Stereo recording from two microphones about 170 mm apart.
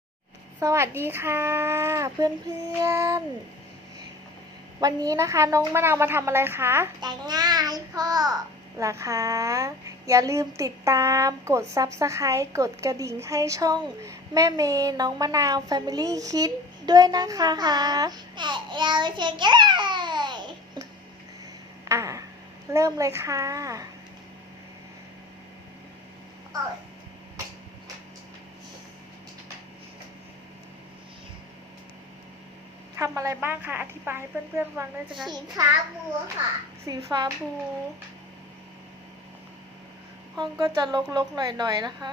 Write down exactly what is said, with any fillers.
สวัสดีค่ะเพื่อนๆวันนี้นะคะน้องมะนาวมาทำอะไรคะแต่งหน้าให้พ่อเหรอคะอย่าลืมติดตามกด ซับสไครบ์ กดกระดิ่งให้ช่องแม่เมย์น้องมะนาว แฟมิลี่ คิด ด้วยนะคะเราเชิญกันเลยอ่ะเริ่มเลยค่ะทำอะไรบ้างคะอธิบายให้เพื่อนๆฟังได้จ้ะคะสีฟ้าบูค่ะสีฟ้าบูห้องก็จะรกๆหน่อยๆนะคะ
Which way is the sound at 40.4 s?
20° right (ahead or behind).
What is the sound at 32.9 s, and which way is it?
A woman's voice, 15° right (ahead or behind).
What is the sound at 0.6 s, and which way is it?
A woman's voice, 15° right (ahead or behind).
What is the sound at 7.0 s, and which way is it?
Speech, 25° right (ahead or behind).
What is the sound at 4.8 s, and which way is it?
A woman's voice, 20° right (ahead or behind).